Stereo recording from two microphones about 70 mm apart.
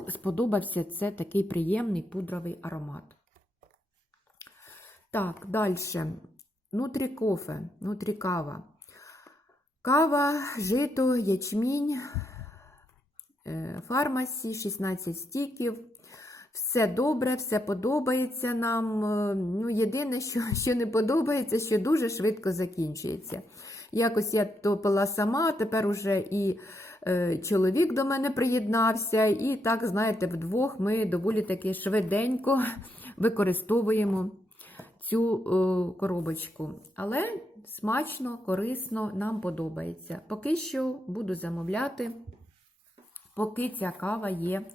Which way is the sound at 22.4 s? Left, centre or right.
Left.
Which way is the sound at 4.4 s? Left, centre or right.
Left.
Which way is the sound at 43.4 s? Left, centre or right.
Left.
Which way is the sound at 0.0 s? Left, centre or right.
Left.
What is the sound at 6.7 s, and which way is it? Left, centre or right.
A woman's voice, left.